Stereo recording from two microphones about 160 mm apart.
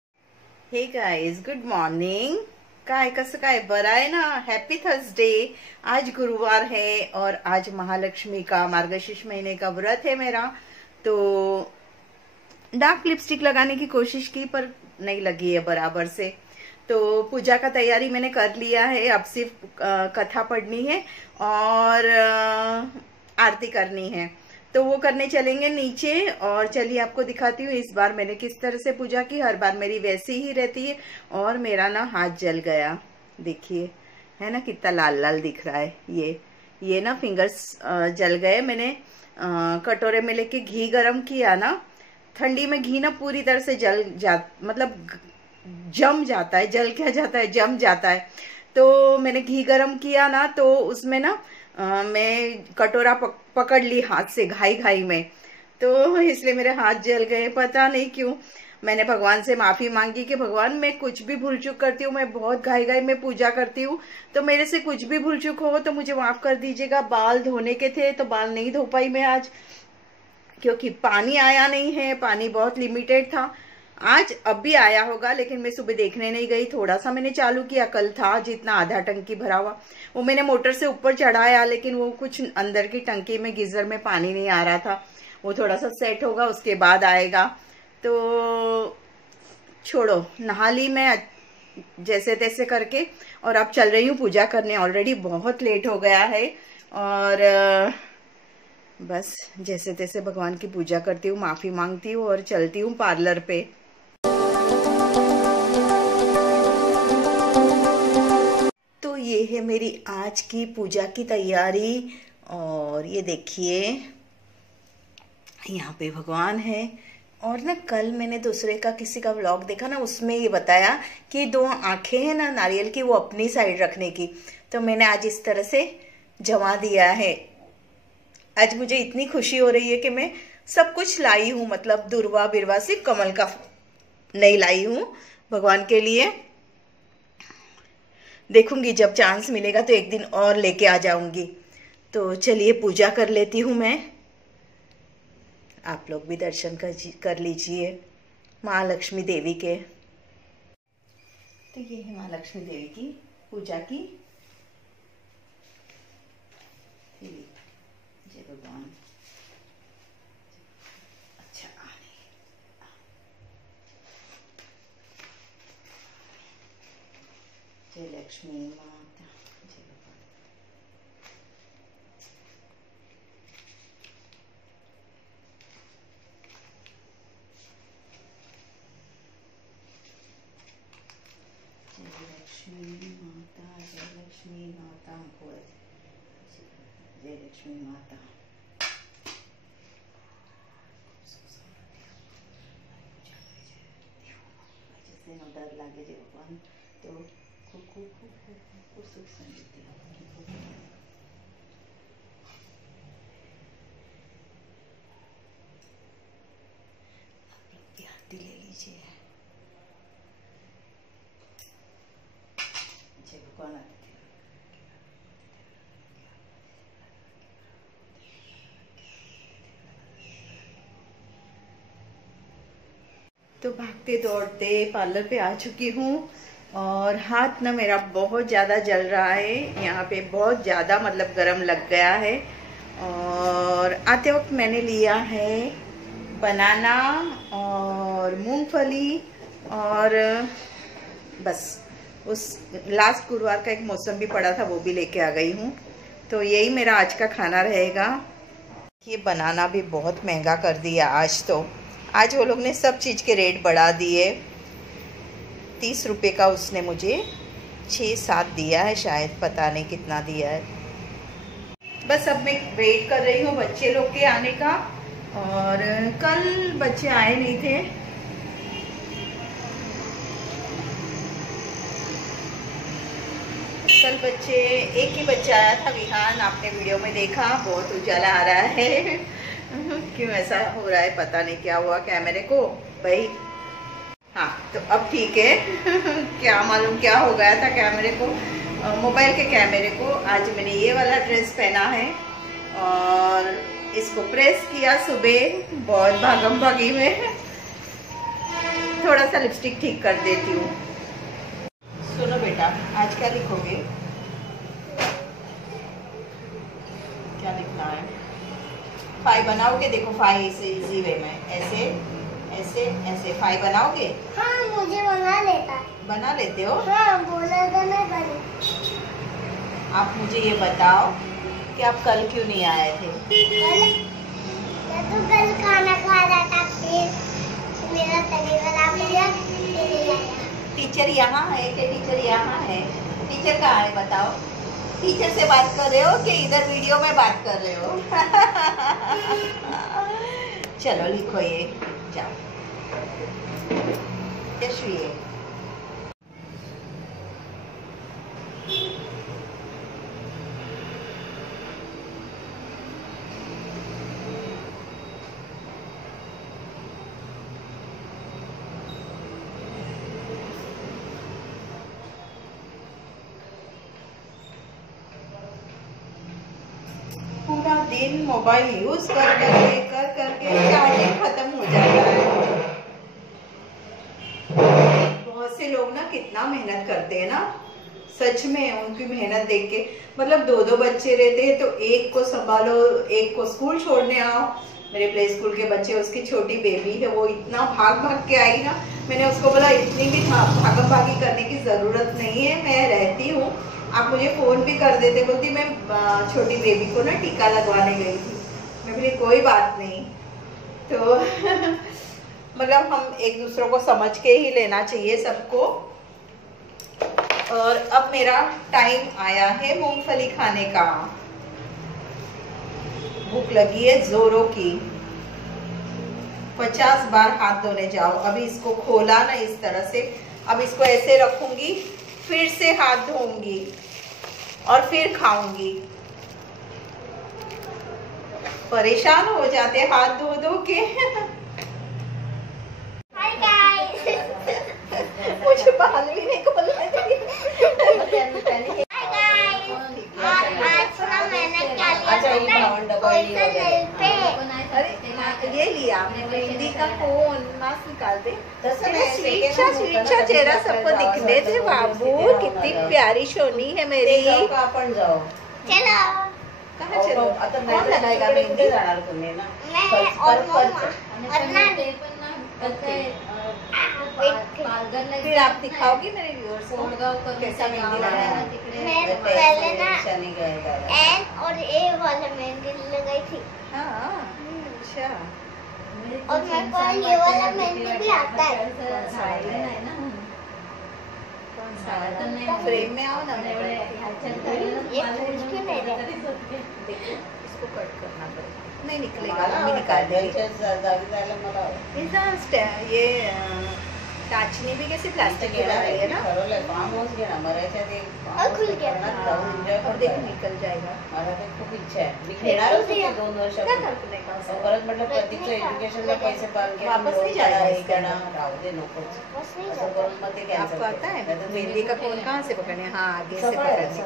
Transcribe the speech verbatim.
Hey guys, good morning. काय कसं काय, बरं आहे ना? Happy Thursday. आज गुरुवार है और आज महालक्ष्मी का मार्गशीर्ष महीने का व्रत है मेरा। तो डार्क लिपस्टिक लगाने की कोशिश की पर नहीं लगी है बराबर से। तो पूजा का तैयारी मैंने कर लिया है, अब सिर्फ कथा पढ़नी है और आरती करनी है, तो वो करने चलेंगे नीचे। और चलिए आपको दिखाती हूँ इस बार मैंने किस तरह से पूजा की। हर बार मेरी वैसी ही रहती है। और मेरा ना हाथ जल गया, देखिए है ना कितना लाल लाल दिख रहा है। ये ये ना फिंगर्स जल गए। मैंने कटोरे में लेके घी गरम किया ना, ठंडी में घी ना पूरी तरह से जल जा मतलब जम जाता है, जल क्या जाता है, जम जाता है। तो मैंने घी गरम किया ना, तो उसमें ना आ, मैं कटोरा पक, पकड़ ली हाथ से घाई घाई में, तो इसलिए मेरे हाथ जल गए, पता नहीं क्यों। मैंने भगवान से माफी मांगी कि भगवान मैं कुछ भी भूल चूक करती हूँ, मैं बहुत घाई घाई में पूजा करती हूँ, तो मेरे से कुछ भी भूल चूक हो तो मुझे माफ कर दीजिएगा। बाल धोने के थे तो बाल नहीं धो पाई मैं आज, क्योंकि पानी आया नहीं है, पानी बहुत लिमिटेड था। आज अब भी आया होगा, लेकिन मैं सुबह देखने नहीं गई, थोड़ा सा मैंने चालू किया। कल था जितना आधा टंकी भरा हुआ, वो मैंने मोटर से ऊपर चढ़ाया, लेकिन वो कुछ अंदर की टंकी में गीजर में पानी नहीं आ रहा था। वो थोड़ा सा सेट होगा उसके बाद आएगा। तो छोड़ो, नहा ली मैं जैसे तैसे करके और अब चल रही हूँ पूजा करने। ऑलरेडी बहुत लेट हो गया है और बस जैसे तैसे भगवान की पूजा करती हूँ, माफी मांगती हूँ और चलती हूँ पार्लर पे। तो ये है मेरी आज की पूजा की तैयारी। और ये देखिए यहाँ पे भगवान है। और ना कल मैंने दूसरे का किसी का व्लॉग देखा ना, उसमें ये बताया कि दो आंखें हैं ना नारियल की, वो अपनी साइड रखने की। तो मैंने आज इस तरह से जमा दिया है। आज मुझे इतनी खुशी हो रही है कि मैं सब कुछ लाई हूँ, मतलब दुर्वा बिरवा, सिर्फ कमल का नहीं लाई हूँ भगवान के लिए। देखूंगी जब चांस मिलेगा तो एक दिन और लेके आ जाऊंगी। तो चलिए पूजा कर लेती हूँ मैं, आप लोग भी दर्शन कर कर लीजिए महालक्ष्मी देवी के। तो ये है महालक्ष्मी देवी की पूजा की। जय भगवान। अच्छा जय लक्ष्मी माता, जय भगवान। जय लक्ष्मी माता, जय लक्ष्मी माता, जय लक्ष्मी माता। डर लागे जय भगवान, तो खूब खूब खूब खूब खूब सुख समृद्धि। आरती ले लीजिए। जय भगवान। तो भागते दौड़ते पार्लर पे आ चुकी हूँ और हाथ ना मेरा बहुत ज़्यादा जल रहा है। यहाँ पे बहुत ज़्यादा मतलब गरम लग गया है। और आते वक्त मैंने लिया है बनाना और मूंगफली और बस उस लास्ट गुरुवार का एक मौसम भी पड़ा था, वो भी लेके आ गई हूँ। तो यही मेरा आज का खाना रहेगा। ये बनाना भी बहुत महंगा कर दिया आज, तो आज वो लोग ने सब चीज़ के रेट बढ़ा दिए। तीस रुपये का उसने मुझे छः सात दिया है शायद, पता नहीं कितना दिया है। बस अब मैं वेट कर रही हूँ बच्चे लोग के आने का, और कल बच्चे आए नहीं थे। कल बच्चे एक ही बच्चा आया था, विहान, आपने वीडियो में देखा। बहुत उजाला आ रहा है क्यों ऐसा हो रहा है पता नहीं, क्या हुआ कैमरे को भाई। हाँ तो अब ठीक है क्या मालूम क्या हो गया था कैमरे को, मोबाइल के कैमरे को। आज मैंने ये वाला ड्रेस पहना है और इसको प्रेस किया सुबह, बहुत भागम भागी में। थोड़ा सा लिपस्टिक ठीक कर देती हूँ। सुनो बेटा, आज क्या लिखोगे? क्या लिखना है? फाइव बनाओगे? देखो फाइव से इजी वे में, ऐसे ऐसे ऐसे फाइव बनाओगे? हाँ मुझे बना लेता है। बना लेते हो? हाँ बोला था मैं बना। आप मुझे ये बताओ कि आप कल क्यों नहीं आए थे? कल मैं तो कल खाना खा रहा था, फिर मेरा तली वाला भैया टीचर यहाँ है कि टीचर यहाँ है? टीचर कहाँ है बताओ? टीचर से बात कर रहे हो कि इधर वीडियो में बात कर रहे हो? चलो लिखो ये, जाओ। यशवी है। पूरा दिन मोबाइल यूज कर करके कर करके चार्जिंग खत्म हो जाता है। बहुत से लोग ना कितना मेहनत करते हैं ना, सच में उनकी मेहनत देख के, मतलब दो दो बच्चे रहते हैं तो एक को संभालो, एक को स्कूल छोड़ने आओ। मेरे प्ले स्कूल के बच्चे, उसकी छोटी बेबी है, वो इतना भाग भाग के आई ना, मैंने उसको बोला इतनी भी भागम भागी करने की जरूरत नहीं है, मैं रहती हूँ, आप मुझे फोन भी कर देते। बोलती मैं छोटी बेबी को ना टीका लगवाने गई थी। मैं बोली कोई बात नहीं। तो मतलब हम एक दूसरों को समझ के ही लेना चाहिए सबको। और अब मेरा टाइम आया है मूंगफली खाने का। भूख लगी है जोरों की। पचास बार हाथ धोने जाओ। अभी इसको खोला ना इस तरह से, अब इसको ऐसे रखूंगी, फिर से हाथ धोऊंगी और फिर खाऊंगी। परेशान हो जाते हाथ धो धो के। हाय गाइस, मुझे बाल भी नहीं खोलना चाहिए। हाय गाइस, आज ना मैंने क्या लिया? अच्छा ये बाउल डब्बा ये। अरे ये लिया आपने मेहंदी का कोन, मास्क निकाल दे। स्वीच्छा स्वीच्छा चेहरा सबको दिख दे थे बाबू। कितनी प्यारी सोनी है मेरी। आपण जाओ। चलो कहाँ चलो? कौन लगाएगा मेहंदी? फिर आप दिखाओगी मेरे व्यूअर्स को कैसा मेहंदी लगाया? मैं पहले ना एन और ए वाला मेहंदी लगाई थी। हाँ अच्छा। और मेरे को ये वाला मेहंदी भी आता है। कौन सा? फ्रेम में आओ ना। ये इसके मेरे देखो, इसको कट करना पड़ेगा। नहीं निकलेगा, अभी निकाल देंगे। ये टाचनी भी कैसे प्लास्टिक की लग रही है ना। और खुल गया और देख निकल जाएगा। मला ते खूप इच्छा आहे, मी खेळणारच होते दोन वर्ष परत म्हटलं प्रतीकच्या एज्युकेशनला पैसे पाहिजे, वापस नहीं जाना है करना, राहू दे नकोच। असं करून मग ते कॅन्सल आता है। मेहंदी का कोन कहाँ से पकड़ने? हाँ आगे से पकड़ने।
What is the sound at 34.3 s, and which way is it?
A woman's voice, 15° right (ahead or behind).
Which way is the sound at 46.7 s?
15° right (ahead or behind).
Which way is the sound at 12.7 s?
10° right (ahead or behind).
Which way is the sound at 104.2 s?
Centre (ahead or behind).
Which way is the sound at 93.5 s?
10° right (ahead or behind).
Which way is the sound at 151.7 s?
25° left (ahead or behind).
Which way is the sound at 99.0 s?
10° right (ahead or behind).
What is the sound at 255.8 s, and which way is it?
A woman's voice, centre (ahead or behind).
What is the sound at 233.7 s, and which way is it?
A woman's voice, centre (ahead or behind).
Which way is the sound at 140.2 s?
Centre (ahead or behind).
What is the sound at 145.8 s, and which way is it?
A woman's voice, 15° right (ahead or behind).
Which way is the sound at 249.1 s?
Centre (ahead or behind).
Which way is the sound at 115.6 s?
5° left (ahead or behind).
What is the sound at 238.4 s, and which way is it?
A woman's voice, centre (ahead or behind).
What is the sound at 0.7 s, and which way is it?
A woman's voice, 10° right (ahead or behind).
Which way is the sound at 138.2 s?
Centre (ahead or behind).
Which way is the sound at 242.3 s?
Centre (ahead or behind).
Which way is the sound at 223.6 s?
10° right (ahead or behind).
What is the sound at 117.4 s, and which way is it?
A woman's voice, 15° right (ahead or behind).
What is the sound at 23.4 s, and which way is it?
A woman's voice, 15° right (ahead or behind).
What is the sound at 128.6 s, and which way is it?
A woman's voice, 15° right (ahead or behind).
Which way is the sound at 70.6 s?
10° right (ahead or behind).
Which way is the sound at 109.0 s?
15° right (ahead or behind).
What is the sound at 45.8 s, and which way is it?
A woman's voice, 15° right (ahead or behind).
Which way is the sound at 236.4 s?
10° right (ahead or behind).